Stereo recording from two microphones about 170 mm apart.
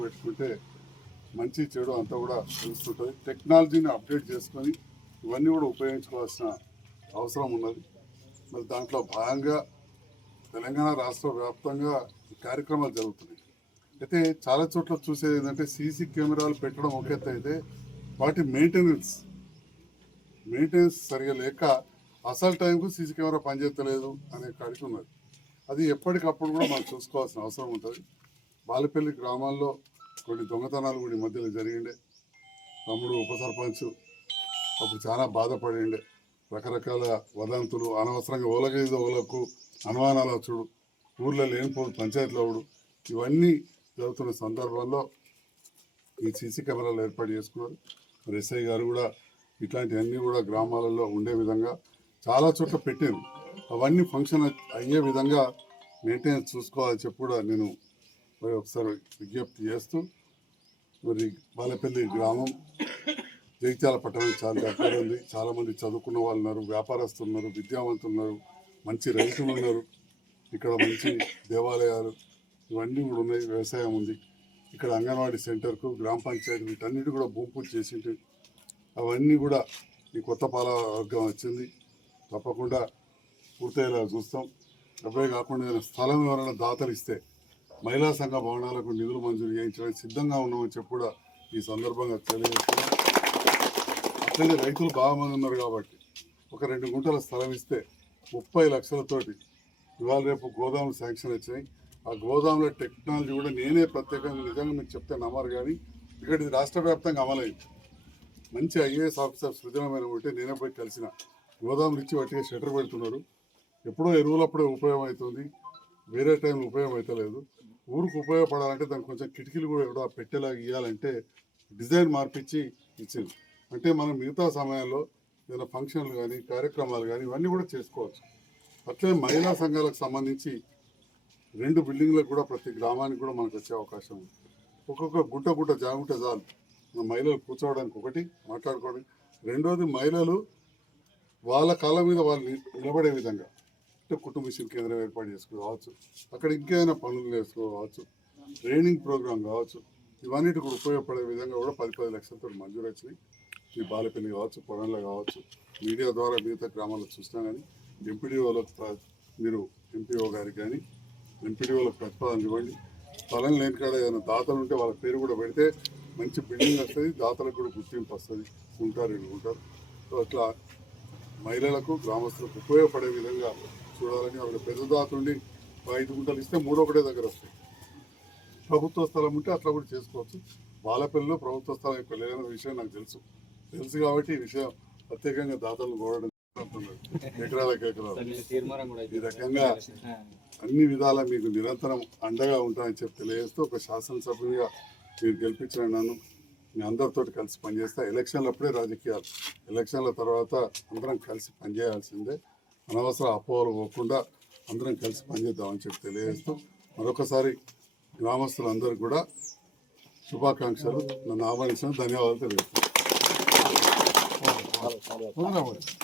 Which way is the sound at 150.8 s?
25° left (ahead or behind).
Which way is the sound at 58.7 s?
15° left (ahead or behind).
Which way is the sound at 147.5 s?
10° left (ahead or behind).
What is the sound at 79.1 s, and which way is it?
Speech, 20° left (ahead or behind).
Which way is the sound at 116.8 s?
20° left (ahead or behind).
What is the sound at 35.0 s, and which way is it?
Speech, 25° left (ahead or behind).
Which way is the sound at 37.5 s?
20° left (ahead or behind).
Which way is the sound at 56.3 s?
5° left (ahead or behind).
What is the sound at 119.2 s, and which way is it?
Speech, 5° left (ahead or behind).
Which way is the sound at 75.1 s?
5° left (ahead or behind).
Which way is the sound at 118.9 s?
25° left (ahead or behind).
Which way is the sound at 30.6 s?
25° left (ahead or behind).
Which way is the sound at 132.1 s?
30° left (ahead or behind).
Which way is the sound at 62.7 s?
60° right (ahead or behind).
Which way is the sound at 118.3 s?
5° left (ahead or behind).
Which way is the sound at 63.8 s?
25° left (ahead or behind).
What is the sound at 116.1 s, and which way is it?
A man's voice, 10° left (ahead or behind).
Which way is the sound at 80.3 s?
5° left (ahead or behind).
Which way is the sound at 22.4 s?
30° left (ahead or behind).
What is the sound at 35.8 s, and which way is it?
Speech, 5° left (ahead or behind).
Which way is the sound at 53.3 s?
5° left (ahead or behind).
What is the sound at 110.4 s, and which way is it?
A man's voice, 10° left (ahead or behind).